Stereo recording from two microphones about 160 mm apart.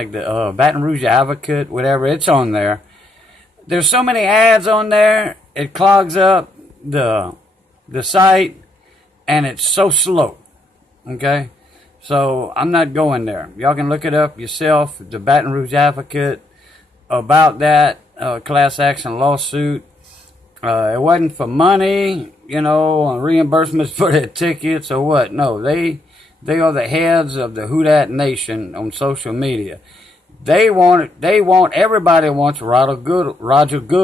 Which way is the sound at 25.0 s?
35° right (ahead or behind).